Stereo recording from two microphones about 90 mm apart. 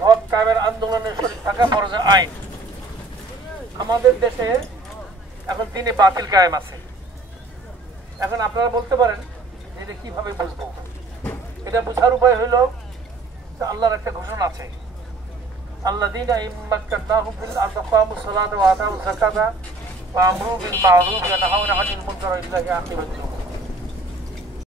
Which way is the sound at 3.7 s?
40° right (ahead or behind).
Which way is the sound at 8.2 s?
50° right (ahead or behind).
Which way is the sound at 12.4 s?
40° right (ahead or behind).